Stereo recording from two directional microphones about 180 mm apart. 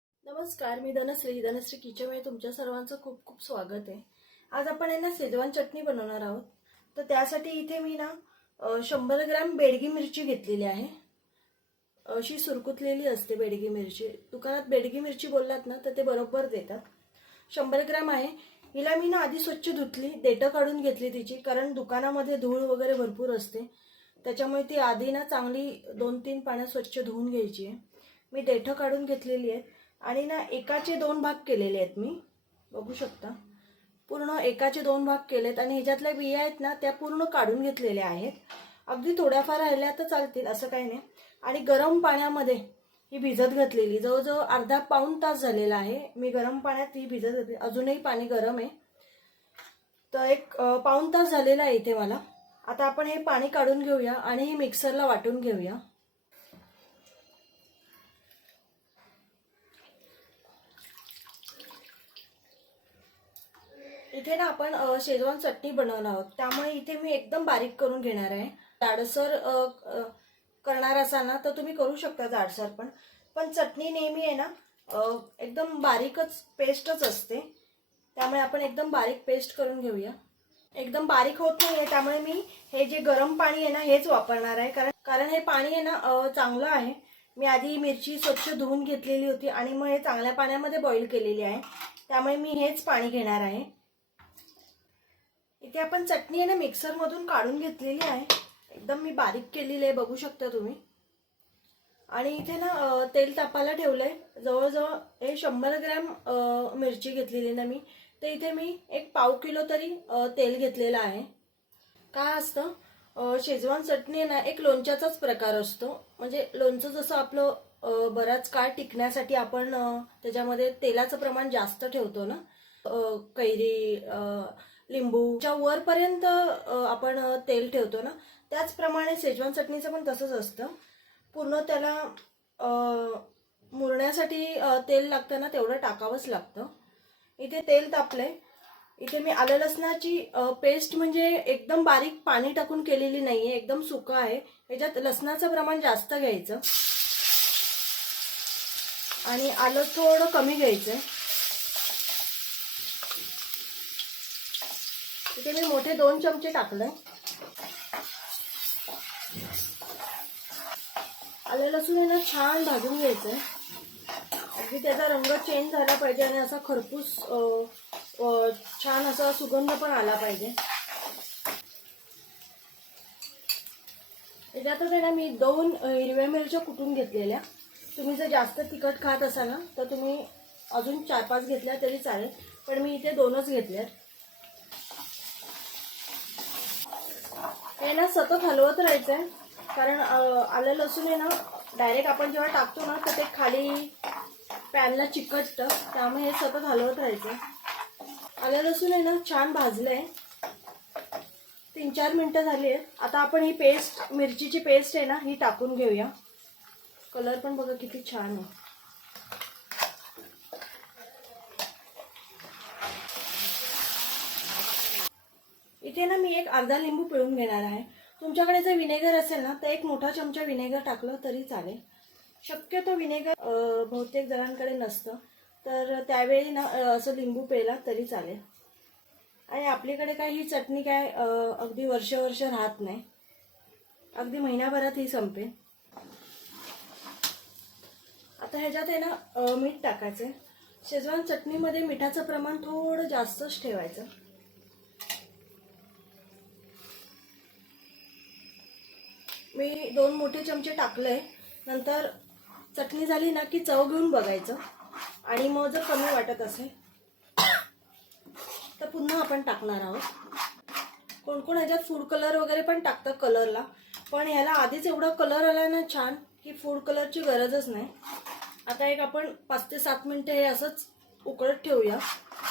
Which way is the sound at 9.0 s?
30° left (ahead or behind).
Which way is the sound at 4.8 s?
30° left (ahead or behind).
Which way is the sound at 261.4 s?
30° left (ahead or behind).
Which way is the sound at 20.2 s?
30° left (ahead or behind).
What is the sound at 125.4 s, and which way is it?
A woman's voice, 30° left (ahead or behind).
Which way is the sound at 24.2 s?
25° left (ahead or behind).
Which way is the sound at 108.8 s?
30° left (ahead or behind).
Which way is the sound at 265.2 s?
30° left (ahead or behind).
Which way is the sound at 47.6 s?
25° left (ahead or behind).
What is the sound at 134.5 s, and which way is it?
A woman's voice, 30° left (ahead or behind).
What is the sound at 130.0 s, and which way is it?
A woman's voice, 25° left (ahead or behind).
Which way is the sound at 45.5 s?
25° left (ahead or behind).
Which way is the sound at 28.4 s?
25° left (ahead or behind).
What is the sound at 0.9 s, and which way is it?
A woman's voice, 30° left (ahead or behind).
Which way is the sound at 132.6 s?
30° left (ahead or behind).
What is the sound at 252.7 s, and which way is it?
A woman's voice, 30° left (ahead or behind).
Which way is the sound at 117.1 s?
30° left (ahead or behind).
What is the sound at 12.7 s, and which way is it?
A woman's voice, 30° left (ahead or behind).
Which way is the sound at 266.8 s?
35° left (ahead or behind).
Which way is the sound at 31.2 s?
25° left (ahead or behind).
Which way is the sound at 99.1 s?
30° left (ahead or behind).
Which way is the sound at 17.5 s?
30° left (ahead or behind).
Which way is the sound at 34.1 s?
30° left (ahead or behind).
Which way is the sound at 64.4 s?
35° left (ahead or behind).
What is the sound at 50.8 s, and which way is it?
A woman's voice, 25° left (ahead or behind).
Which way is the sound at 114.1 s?
30° left (ahead or behind).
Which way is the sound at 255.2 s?
30° left (ahead or behind).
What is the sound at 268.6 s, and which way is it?
A woman's voice, 30° left (ahead or behind).